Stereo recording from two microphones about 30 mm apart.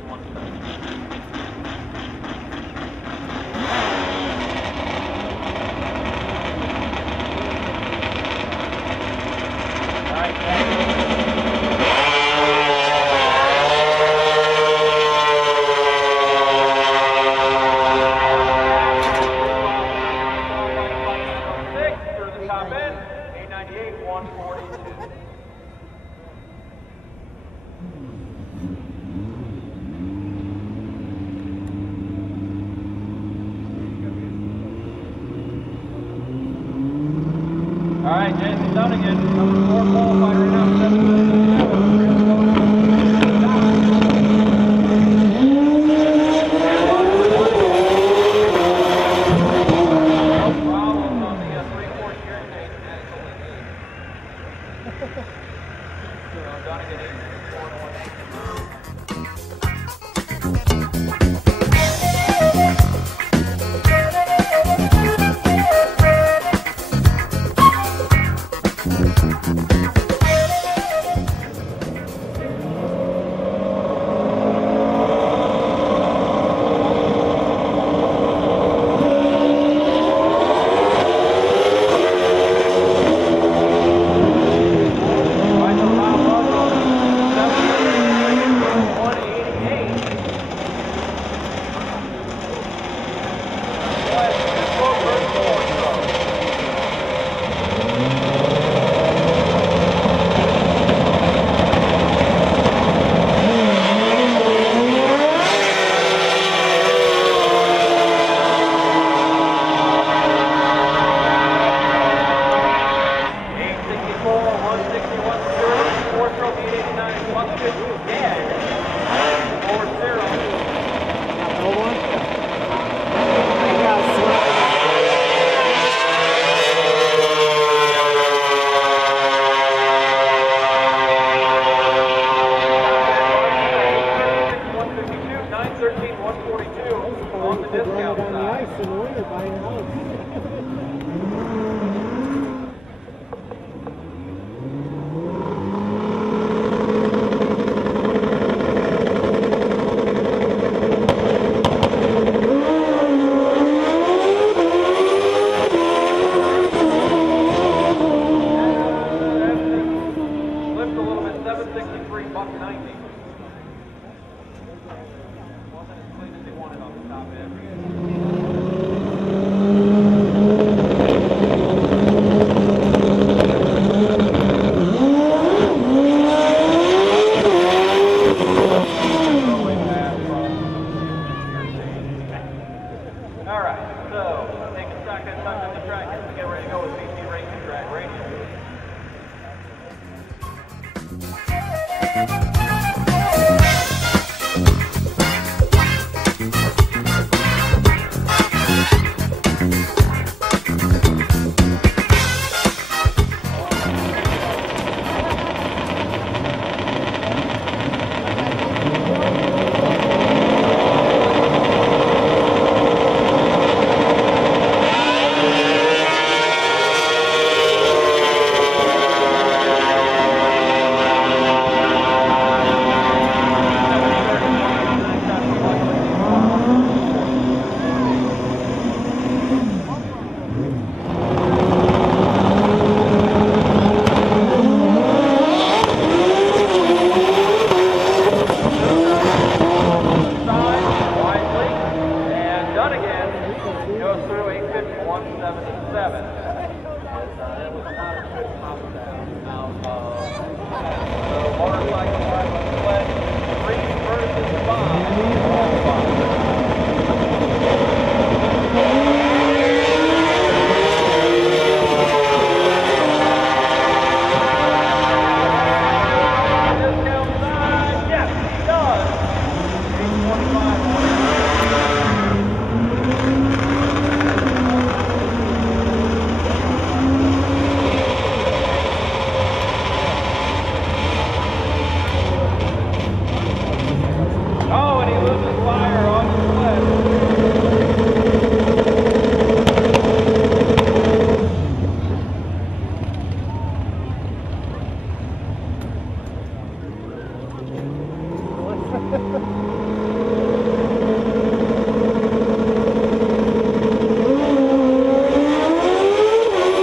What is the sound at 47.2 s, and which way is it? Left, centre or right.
Vehicle, centre.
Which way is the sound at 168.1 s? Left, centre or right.
Centre.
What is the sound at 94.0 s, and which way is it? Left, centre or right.
Vehicle, centre.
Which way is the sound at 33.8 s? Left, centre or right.
Centre.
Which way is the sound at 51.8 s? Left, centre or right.
Centre.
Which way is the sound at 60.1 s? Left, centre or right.
Centre.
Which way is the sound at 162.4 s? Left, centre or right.
Right.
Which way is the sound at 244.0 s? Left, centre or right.
Right.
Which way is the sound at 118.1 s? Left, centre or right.
Right.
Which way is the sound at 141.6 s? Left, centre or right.
Right.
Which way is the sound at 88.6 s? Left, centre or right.
Centre.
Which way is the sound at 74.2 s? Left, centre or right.
Centre.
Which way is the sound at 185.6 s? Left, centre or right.
Right.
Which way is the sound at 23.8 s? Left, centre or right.
Right.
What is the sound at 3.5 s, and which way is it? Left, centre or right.
Vehicle, centre.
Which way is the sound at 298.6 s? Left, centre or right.
Centre.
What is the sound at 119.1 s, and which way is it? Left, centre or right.
Vehicle, centre.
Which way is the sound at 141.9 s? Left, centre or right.
Centre.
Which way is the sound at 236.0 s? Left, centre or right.
Centre.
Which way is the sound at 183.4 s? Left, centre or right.
Right.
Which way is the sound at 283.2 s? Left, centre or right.
Centre.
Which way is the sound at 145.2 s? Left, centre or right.
Centre.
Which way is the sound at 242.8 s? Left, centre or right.
Centre.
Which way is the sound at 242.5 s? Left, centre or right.
Centre.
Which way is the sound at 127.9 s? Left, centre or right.
Centre.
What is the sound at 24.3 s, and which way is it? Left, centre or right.
Speech, centre.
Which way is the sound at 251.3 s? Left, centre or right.
Centre.